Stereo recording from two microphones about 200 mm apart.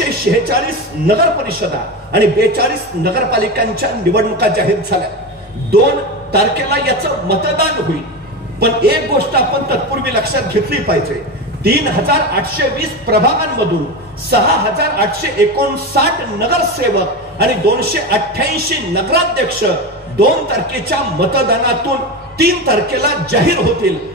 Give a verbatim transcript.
शेहेचाळीस नगर परिषदा आणि बेचाळीस नगरपालिकांच्या निवडणुका जाहीर झाल्या। दोन तारखेला याचं मतदान होईल, पण एक गोष्ट आपण तत्पूर्वी लक्षात घेतली पाहिजे, तीन हजार आठशे वीस प्रभागांमधून सहा हजार आठशे एकोणसाठ नगरसेवक आणि दोनशे अठ्ठ्याऐंशी नगराध्यक्ष दोन तारखेच्या मतदानातून तीन तारखेला जाहीर होतील।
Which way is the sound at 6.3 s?
50° right (ahead or behind).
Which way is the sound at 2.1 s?
50° right (ahead or behind).